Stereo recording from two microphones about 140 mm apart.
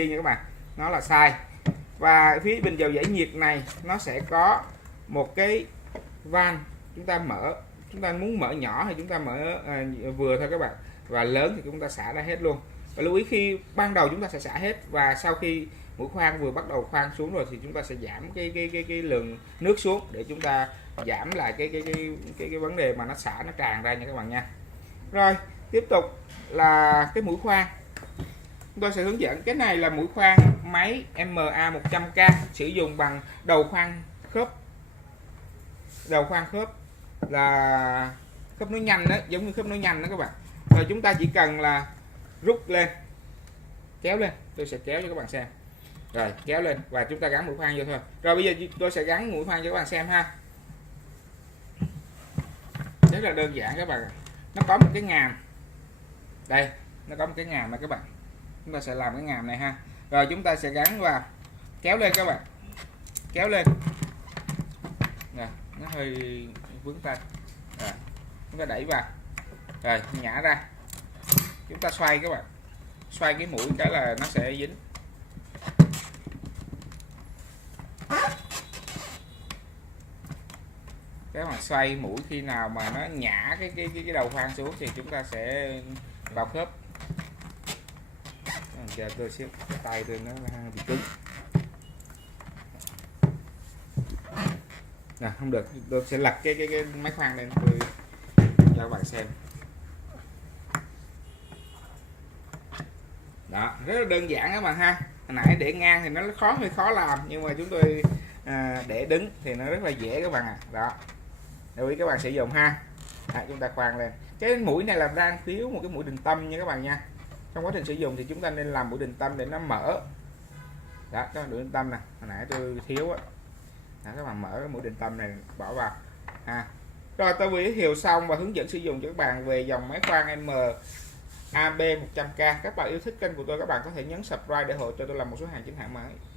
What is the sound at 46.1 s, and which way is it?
Speech, 50° left (ahead or behind).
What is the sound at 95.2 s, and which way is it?
Speech, 40° left (ahead or behind).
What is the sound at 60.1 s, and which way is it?
Speech, 50° left (ahead or behind).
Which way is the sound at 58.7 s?
70° left (ahead or behind).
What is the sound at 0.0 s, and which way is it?
A woman's voice, 35° left (ahead or behind).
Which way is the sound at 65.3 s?
40° left (ahead or behind).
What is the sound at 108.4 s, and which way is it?
Speech, 30° left (ahead or behind).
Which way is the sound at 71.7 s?
50° left (ahead or behind).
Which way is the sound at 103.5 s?
60° left (ahead or behind).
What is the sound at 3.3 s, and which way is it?
A woman's voice, 50° left (ahead or behind).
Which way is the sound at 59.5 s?
35° left (ahead or behind).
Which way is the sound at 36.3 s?
50° left (ahead or behind).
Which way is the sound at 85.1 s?
50° left (ahead or behind).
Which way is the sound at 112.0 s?
45° left (ahead or behind).